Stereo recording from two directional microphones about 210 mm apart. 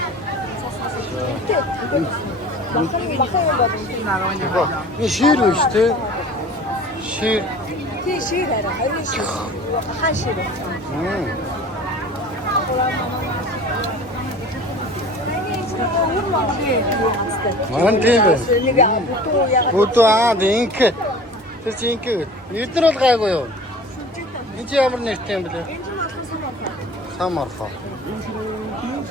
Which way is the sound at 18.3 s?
35° left (ahead or behind).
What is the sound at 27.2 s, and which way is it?
Speech, centre (ahead or behind).